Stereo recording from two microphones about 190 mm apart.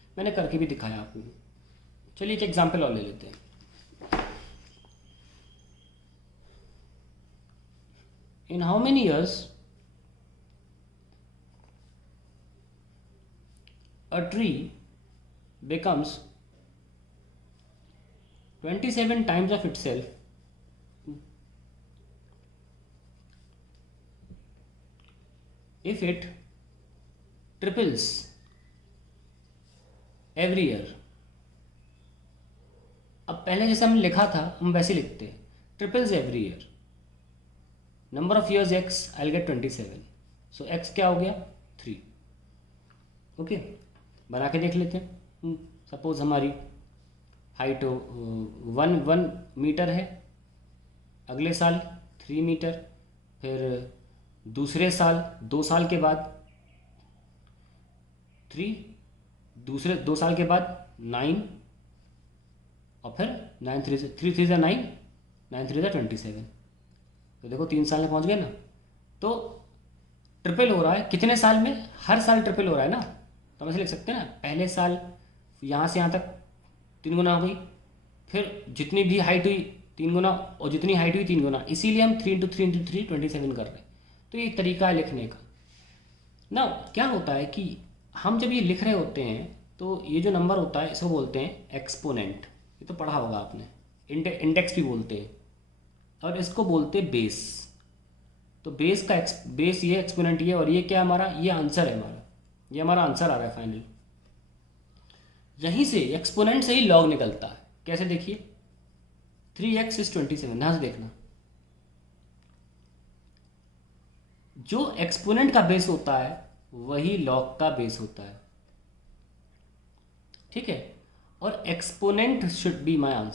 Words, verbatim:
मैंने करके भी दिखाया आपको। चलिए एक एग्जांपल और ले लेते हैं। In how many years a tree becomes twenty-seven times of itself if it triples every year। अब पहले जैसे हमने लिखा था हम वैसे लिखते हैं, triples every year, number of years x, I'll get twenty-seven, so x क्या हो गया थ्री। Okay okay? बना के देख लेते हैं। सपोज हमारी हाइट वन वन मीटर है, अगले साल थ्री मीटर, फिर दूसरे साल दो साल के बाद थ्री, दूसरे दो साल के बाद नाइन, और फिर नाइन थ्री से थ्री थ्री से नाइन, नाइन थ्री से ट्वेंटी सेवन। तो देखो तीन साल में पहुंच गए ना। तो ट्रिपल हो रहा है कितने साल में? हर साल ट्रिपल हो रहा है ना। तो हम ऐसे लिख सकते हैं ना, पहले साल यहाँ से यहाँ तक तीन गुना हो गई, फिर जितनी भी हाइट हुई तीन गुना, और जितनी हाइट हुई तीन गुना, इसीलिए हम three into three into three twenty seven कर रहे हैं। तो ये एक तरीका है लिखने का ना। क्या होता है कि हम जब ये लिख रहे होते हैं तो ये जो नंबर होता है इसको बोलते हैं एक्सपोनेंट। ये तो पढ़ा होगा आपने, इंडेक्स भी बोलते हैं, और इसको बोलते हैं बेस। तो बेस का एक्स बेस ये, एक्सपोनेंट ये, और ये क्या हमारा, ये आंसर है हमारा, ये हमारा आंसर आ रहा है फाइनल। यहीं से एक्सपोनेंट से ही लॉग निकलता है। कैसे देखिए, three x is twenty seven, यहां से देखना, जो एक्सपोनेंट का बेस होता है वही लॉग का बेस होता है। ठीक है, और exponent should be my answer.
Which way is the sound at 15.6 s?
35° left (ahead or behind).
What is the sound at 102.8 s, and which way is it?
Speech, 35° left (ahead or behind).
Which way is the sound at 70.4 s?
35° left (ahead or behind).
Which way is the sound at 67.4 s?
35° left (ahead or behind).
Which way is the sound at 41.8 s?
35° left (ahead or behind).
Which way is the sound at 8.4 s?
30° left (ahead or behind).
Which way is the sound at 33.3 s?
35° left (ahead or behind).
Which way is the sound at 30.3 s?
35° left (ahead or behind).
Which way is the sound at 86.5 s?
35° left (ahead or behind).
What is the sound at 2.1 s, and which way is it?
Speech, 35° left (ahead or behind).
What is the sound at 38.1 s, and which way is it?
Speech, 35° left (ahead or behind).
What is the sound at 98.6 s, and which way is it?
Speech, 35° left (ahead or behind).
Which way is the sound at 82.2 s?
35° left (ahead or behind).